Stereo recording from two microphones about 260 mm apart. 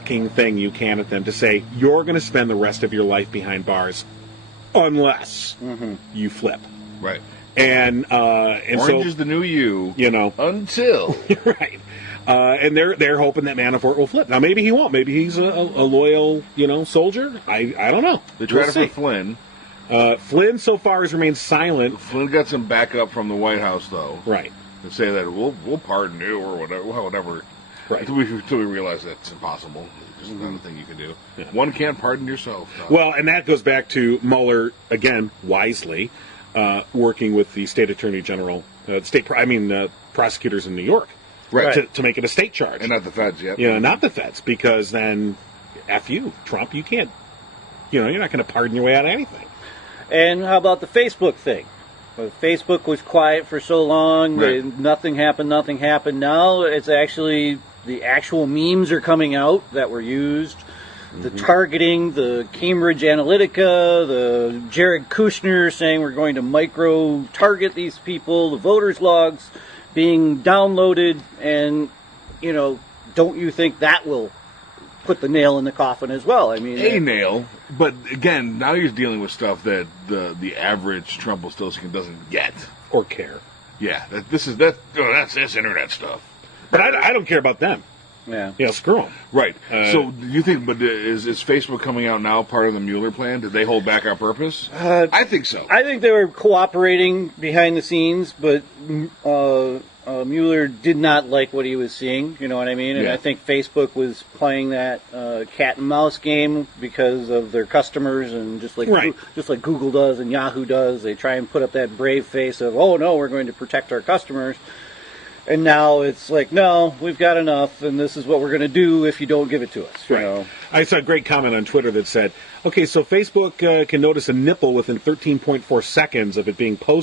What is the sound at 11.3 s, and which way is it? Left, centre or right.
A man's voice, right.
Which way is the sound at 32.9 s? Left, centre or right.
Right.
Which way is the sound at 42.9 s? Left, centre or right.
Left.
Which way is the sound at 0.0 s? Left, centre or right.
Right.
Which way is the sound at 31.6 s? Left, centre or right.
Left.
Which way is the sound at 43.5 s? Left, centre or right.
Right.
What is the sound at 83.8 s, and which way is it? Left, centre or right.
A man's voice, left.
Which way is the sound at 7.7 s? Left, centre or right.
Right.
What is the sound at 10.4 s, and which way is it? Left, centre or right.
Speech, left.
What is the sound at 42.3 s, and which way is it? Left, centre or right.
Speech, right.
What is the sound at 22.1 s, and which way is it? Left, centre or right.
A man's voice, left.